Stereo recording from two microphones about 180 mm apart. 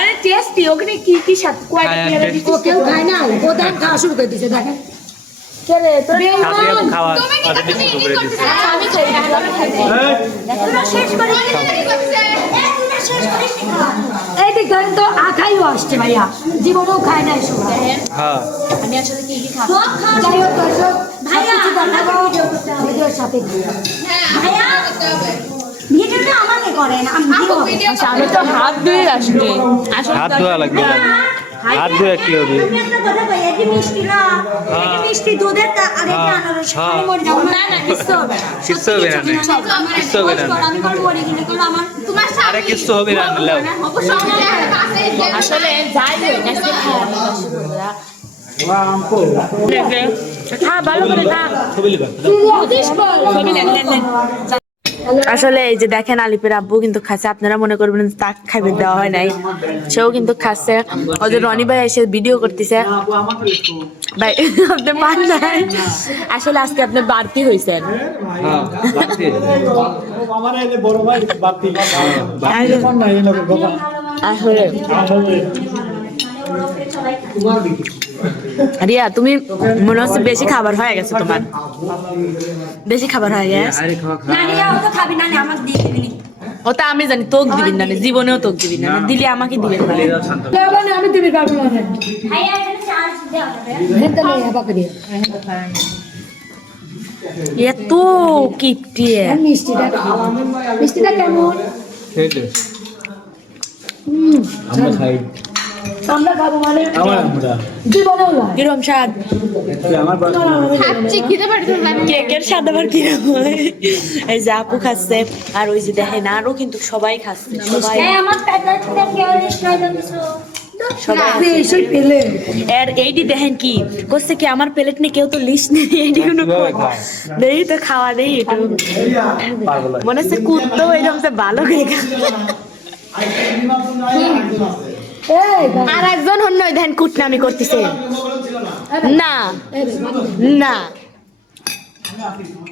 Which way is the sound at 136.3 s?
15° left (ahead or behind).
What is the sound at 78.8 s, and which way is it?
A woman's voice, 5° right (ahead or behind).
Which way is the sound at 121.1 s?
10° left (ahead or behind).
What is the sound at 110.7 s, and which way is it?
A woman's voice, 15° right (ahead or behind).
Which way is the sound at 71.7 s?
5° right (ahead or behind).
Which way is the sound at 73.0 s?
45° right (ahead or behind).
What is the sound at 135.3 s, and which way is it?
A woman's voice, 5° right (ahead or behind).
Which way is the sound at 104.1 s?
25° left (ahead or behind).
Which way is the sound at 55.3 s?
10° right (ahead or behind).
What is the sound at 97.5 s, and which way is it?
A woman's voice, 5° right (ahead or behind).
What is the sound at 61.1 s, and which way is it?
Speech, 10° left (ahead or behind).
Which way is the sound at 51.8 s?
40° right (ahead or behind).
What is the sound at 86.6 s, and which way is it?
A woman's voice, centre (ahead or behind).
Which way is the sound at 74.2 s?
20° right (ahead or behind).